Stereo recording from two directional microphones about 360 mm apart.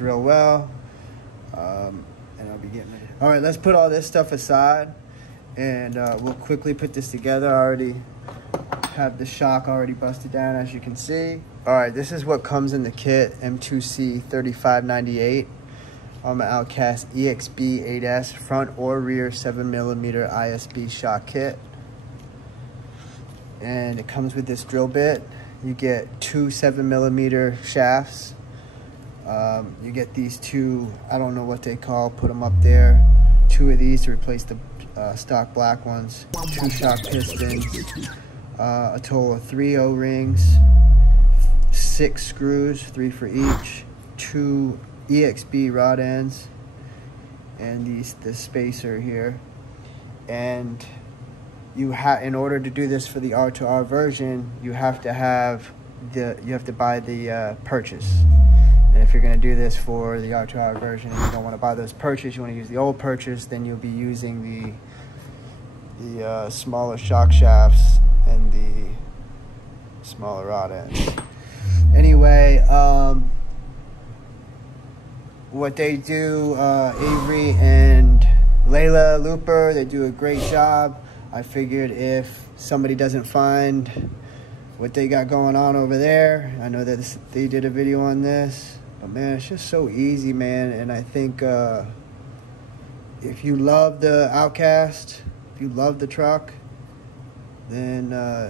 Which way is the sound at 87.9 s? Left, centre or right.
Right.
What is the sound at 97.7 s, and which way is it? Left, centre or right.
A man's voice, right.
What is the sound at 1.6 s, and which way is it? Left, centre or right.
Speech, right.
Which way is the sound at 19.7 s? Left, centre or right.
Centre.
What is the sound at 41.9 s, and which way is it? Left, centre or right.
Speech, right.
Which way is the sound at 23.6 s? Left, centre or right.
Centre.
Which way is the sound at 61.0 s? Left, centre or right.
Centre.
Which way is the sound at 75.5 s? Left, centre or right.
Centre.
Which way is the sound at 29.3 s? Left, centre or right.
Right.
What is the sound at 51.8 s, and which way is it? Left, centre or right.
Speech, centre.